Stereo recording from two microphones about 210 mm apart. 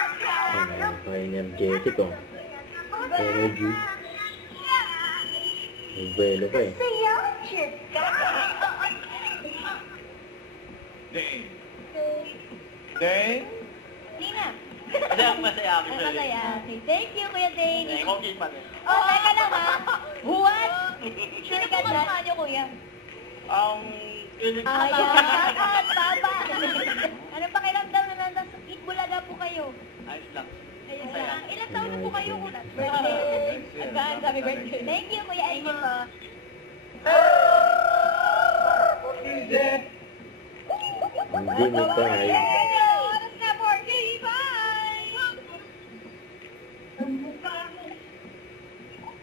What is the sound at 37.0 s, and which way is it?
Music, 25° left (ahead or behind).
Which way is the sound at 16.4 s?
20° left (ahead or behind).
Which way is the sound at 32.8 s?
20° left (ahead or behind).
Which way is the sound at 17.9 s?
20° left (ahead or behind).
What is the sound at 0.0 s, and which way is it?
Speech, 20° left (ahead or behind).